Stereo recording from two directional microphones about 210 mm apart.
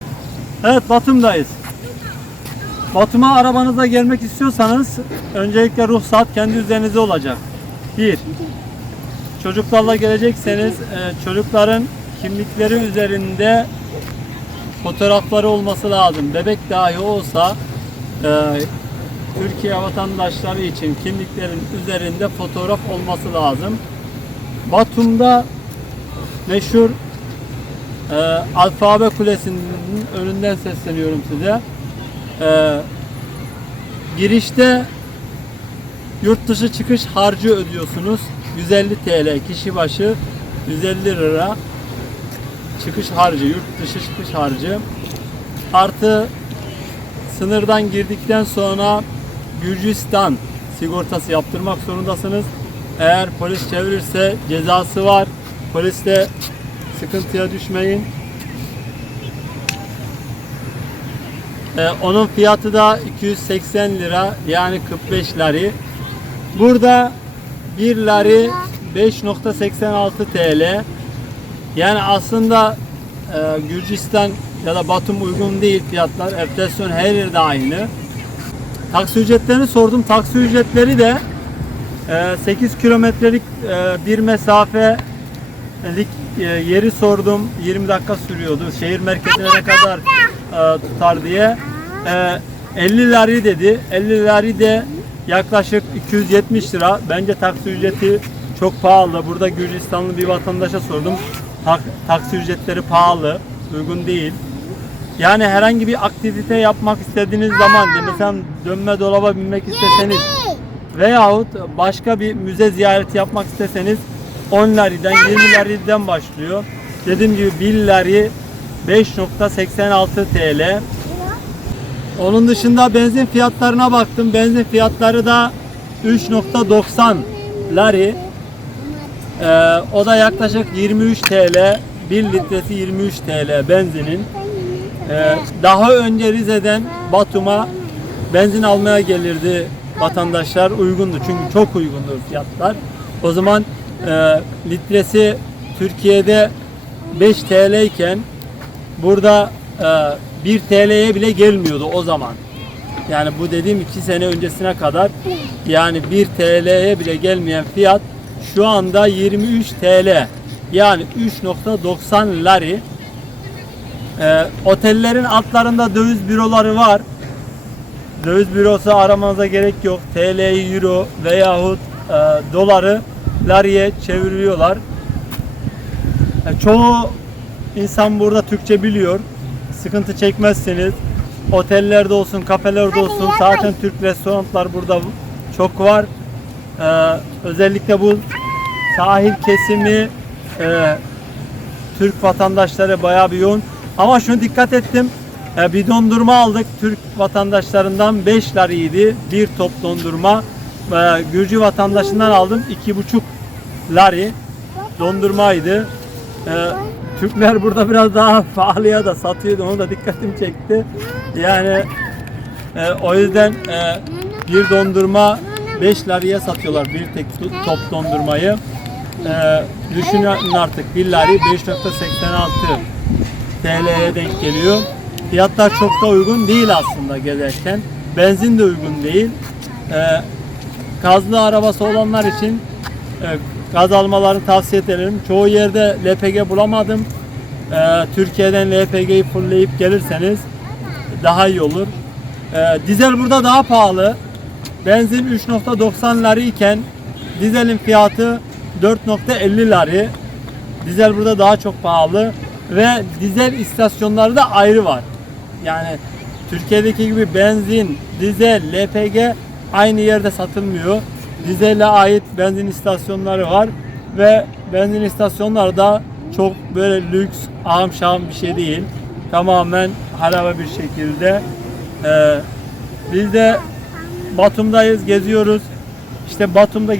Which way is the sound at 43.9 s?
Centre (ahead or behind).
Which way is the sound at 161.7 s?
Centre (ahead or behind).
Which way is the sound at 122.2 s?
Centre (ahead or behind).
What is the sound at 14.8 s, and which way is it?
Speech, 5° left (ahead or behind).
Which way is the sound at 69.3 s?
Centre (ahead or behind).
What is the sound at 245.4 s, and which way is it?
Speech, 5° right (ahead or behind).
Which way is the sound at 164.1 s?
5° left (ahead or behind).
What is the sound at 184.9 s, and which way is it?
Speech, centre (ahead or behind).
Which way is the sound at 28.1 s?
5° left (ahead or behind).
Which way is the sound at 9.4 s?
Centre (ahead or behind).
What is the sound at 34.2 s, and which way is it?
Speech, centre (ahead or behind).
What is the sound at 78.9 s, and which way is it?
Speech, centre (ahead or behind).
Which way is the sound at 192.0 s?
Centre (ahead or behind).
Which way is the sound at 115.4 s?
Centre (ahead or behind).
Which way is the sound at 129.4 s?
Centre (ahead or behind).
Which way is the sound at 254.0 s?
Centre (ahead or behind).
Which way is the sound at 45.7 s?
Centre (ahead or behind).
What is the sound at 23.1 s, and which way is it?
Speech, 5° left (ahead or behind).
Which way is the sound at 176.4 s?
5° left (ahead or behind).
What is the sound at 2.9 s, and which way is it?
Speech, 5° left (ahead or behind).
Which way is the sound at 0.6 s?
5° left (ahead or behind).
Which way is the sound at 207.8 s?
10° left (ahead or behind).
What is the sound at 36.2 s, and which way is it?
Speech, centre (ahead or behind).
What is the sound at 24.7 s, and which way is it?
Speech, 5° left (ahead or behind).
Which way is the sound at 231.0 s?
Centre (ahead or behind).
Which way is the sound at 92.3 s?
Centre (ahead or behind).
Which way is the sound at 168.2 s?
5° left (ahead or behind).